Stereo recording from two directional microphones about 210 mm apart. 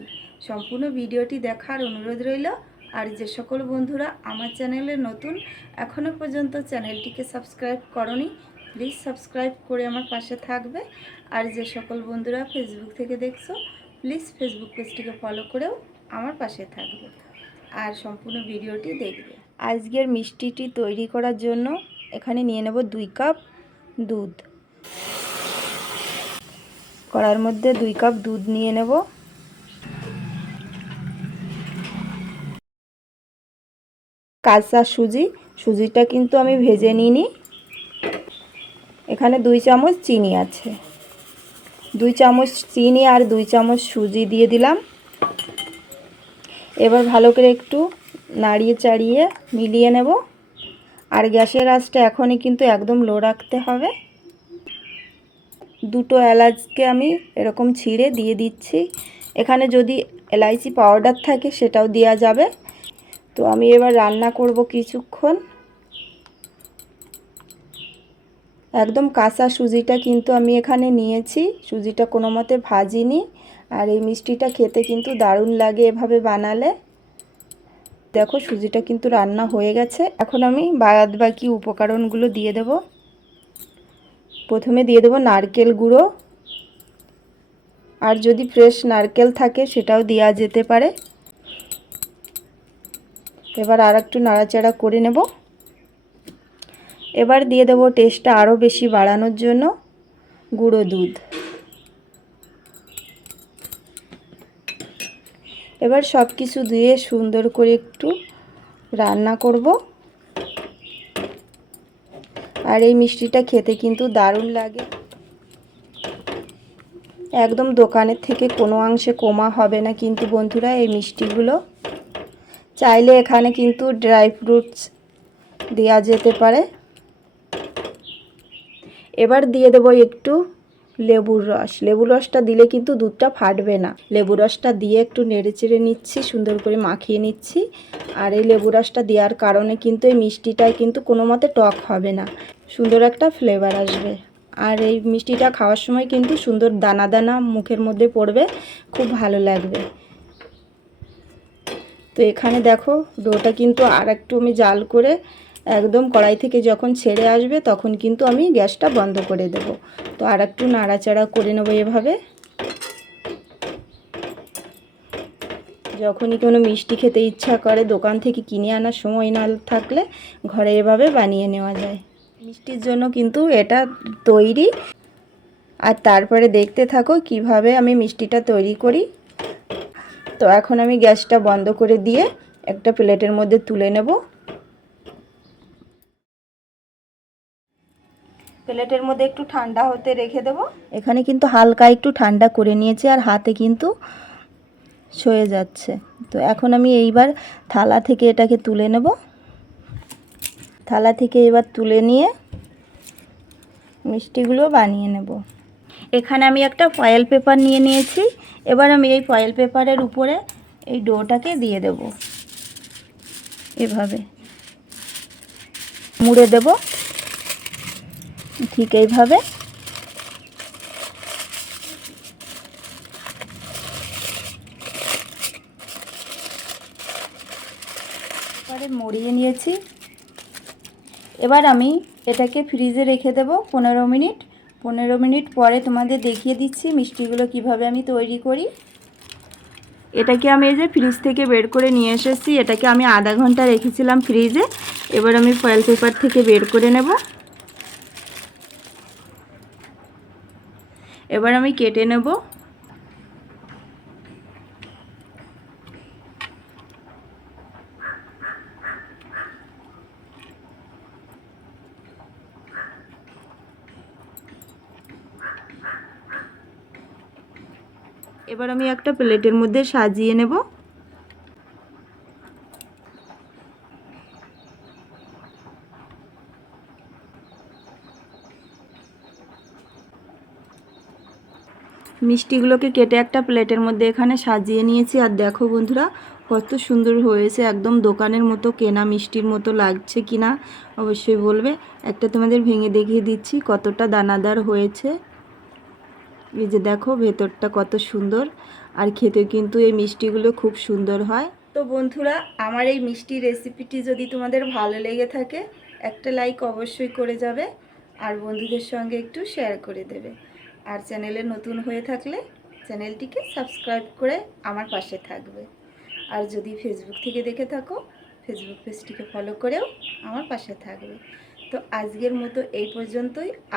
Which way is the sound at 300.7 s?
25° right (ahead or behind).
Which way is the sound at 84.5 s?
10° right (ahead or behind).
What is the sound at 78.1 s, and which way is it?
Speech, 10° right (ahead or behind).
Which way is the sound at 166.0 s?
25° right (ahead or behind).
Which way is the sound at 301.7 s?
Centre (ahead or behind).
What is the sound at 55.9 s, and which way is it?
Speech, 10° right (ahead or behind).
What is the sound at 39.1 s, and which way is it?
Speech, 10° right (ahead or behind).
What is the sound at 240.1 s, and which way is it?
Speech, 10° left (ahead or behind).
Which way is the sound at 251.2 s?
Centre (ahead or behind).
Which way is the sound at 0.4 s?
Centre (ahead or behind).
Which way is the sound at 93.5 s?
15° right (ahead or behind).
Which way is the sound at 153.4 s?
20° right (ahead or behind).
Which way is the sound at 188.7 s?
5° right (ahead or behind).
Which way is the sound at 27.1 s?
10° left (ahead or behind).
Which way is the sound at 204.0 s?
15° right (ahead or behind).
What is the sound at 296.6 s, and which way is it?
Speech, 20° right (ahead or behind).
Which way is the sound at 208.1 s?
10° right (ahead or behind).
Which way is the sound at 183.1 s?
20° right (ahead or behind).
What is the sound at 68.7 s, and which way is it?
Speech, 15° right (ahead or behind).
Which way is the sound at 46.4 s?
10° right (ahead or behind).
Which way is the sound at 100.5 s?
15° right (ahead or behind).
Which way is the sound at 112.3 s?
15° right (ahead or behind).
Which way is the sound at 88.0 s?
20° right (ahead or behind).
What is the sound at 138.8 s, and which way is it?
Speech, 20° right (ahead or behind).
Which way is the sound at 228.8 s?
20° left (ahead or behind).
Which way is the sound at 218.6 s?
15° right (ahead or behind).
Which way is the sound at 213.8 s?
Centre (ahead or behind).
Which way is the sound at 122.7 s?
20° right (ahead or behind).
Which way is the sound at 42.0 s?
15° right (ahead or behind).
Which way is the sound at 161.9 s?
25° right (ahead or behind).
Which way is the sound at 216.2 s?
10° right (ahead or behind).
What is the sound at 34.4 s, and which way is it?
Speech, 10° right (ahead or behind).